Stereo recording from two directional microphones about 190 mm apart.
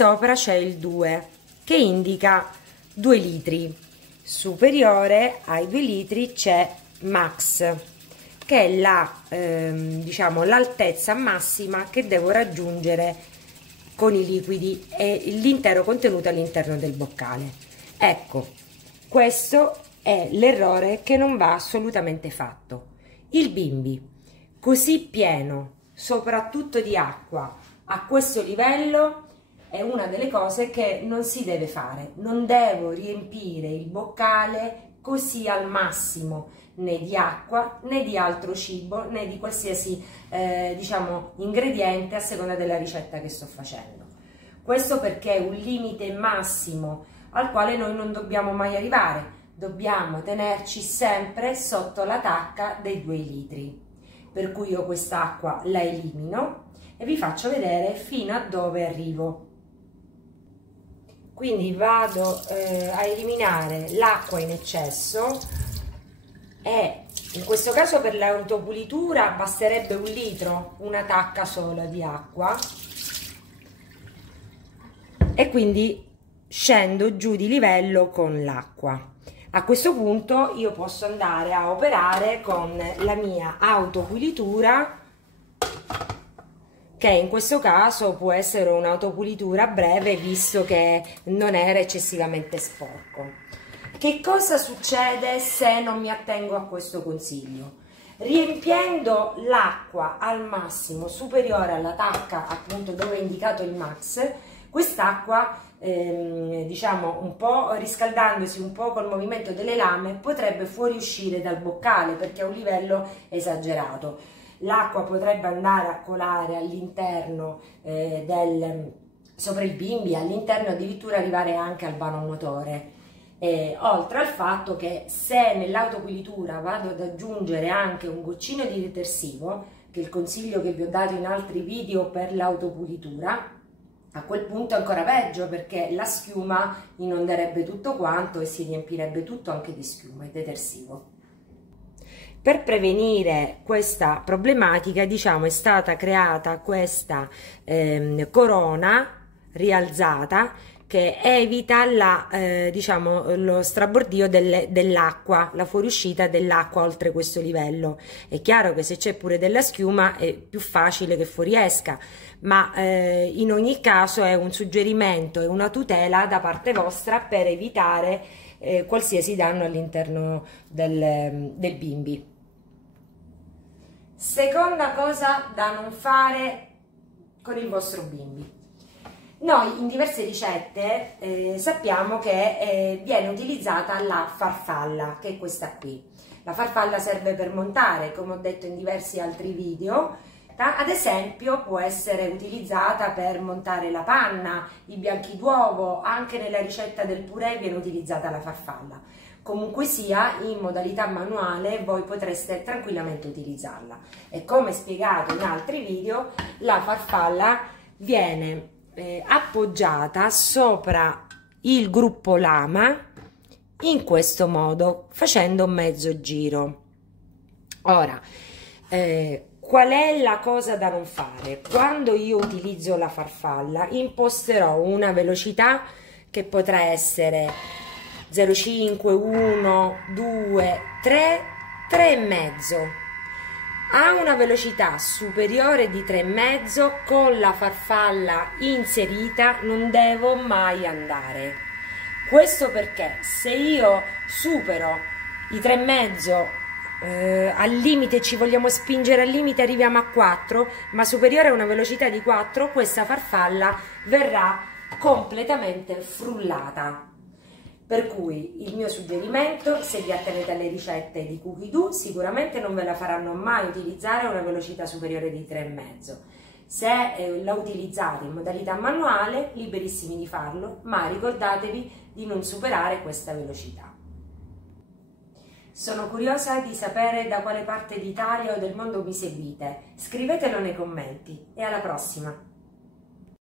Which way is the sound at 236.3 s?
70° left (ahead or behind).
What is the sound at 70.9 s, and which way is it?
Speech, 35° left (ahead or behind).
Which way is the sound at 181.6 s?
20° left (ahead or behind).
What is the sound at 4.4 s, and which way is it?
A woman's voice, 45° left (ahead or behind).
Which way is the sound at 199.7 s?
15° left (ahead or behind).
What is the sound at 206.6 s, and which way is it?
A woman's voice, 25° left (ahead or behind).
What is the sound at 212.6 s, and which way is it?
A woman's voice, 45° left (ahead or behind).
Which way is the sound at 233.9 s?
70° left (ahead or behind).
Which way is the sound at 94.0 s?
20° left (ahead or behind).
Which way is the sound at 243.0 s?
25° left (ahead or behind).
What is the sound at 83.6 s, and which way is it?
A woman's voice, 55° left (ahead or behind).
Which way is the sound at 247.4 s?
40° left (ahead or behind).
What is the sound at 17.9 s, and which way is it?
Speech, 65° left (ahead or behind).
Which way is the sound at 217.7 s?
50° left (ahead or behind).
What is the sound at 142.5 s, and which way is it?
Speech, 40° left (ahead or behind).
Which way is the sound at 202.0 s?
15° left (ahead or behind).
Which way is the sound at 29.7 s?
20° left (ahead or behind).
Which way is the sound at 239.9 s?
35° left (ahead or behind).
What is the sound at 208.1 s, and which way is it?
A woman's voice, 50° left (ahead or behind).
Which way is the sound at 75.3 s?
55° left (ahead or behind).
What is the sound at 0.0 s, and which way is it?
Speech, 70° left (ahead or behind).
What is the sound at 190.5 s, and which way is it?
A woman's voice, 15° left (ahead or behind).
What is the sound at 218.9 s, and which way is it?
A woman's voice, 65° left (ahead or behind).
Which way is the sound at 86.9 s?
70° left (ahead or behind).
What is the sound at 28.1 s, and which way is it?
A woman's voice, 30° left (ahead or behind).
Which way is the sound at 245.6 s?
30° left (ahead or behind).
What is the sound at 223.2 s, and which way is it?
A woman's voice, 55° left (ahead or behind).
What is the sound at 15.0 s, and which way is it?
Speech, 60° left (ahead or behind).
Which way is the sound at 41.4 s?
10° left (ahead or behind).